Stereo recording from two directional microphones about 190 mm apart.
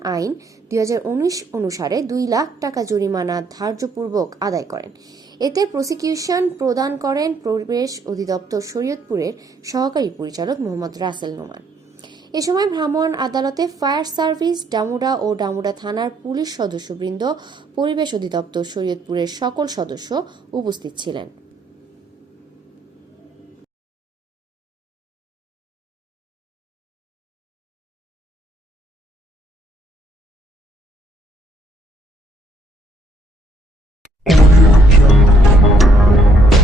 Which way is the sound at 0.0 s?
20° right (ahead or behind).